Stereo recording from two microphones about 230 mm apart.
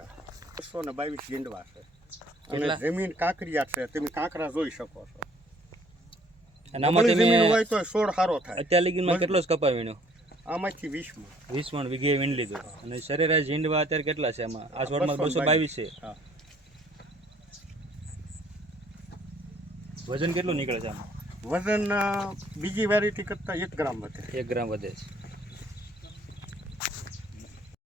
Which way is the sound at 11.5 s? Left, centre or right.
Right.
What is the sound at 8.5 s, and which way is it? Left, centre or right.
Speech, right.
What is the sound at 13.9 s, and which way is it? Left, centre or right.
Speech, right.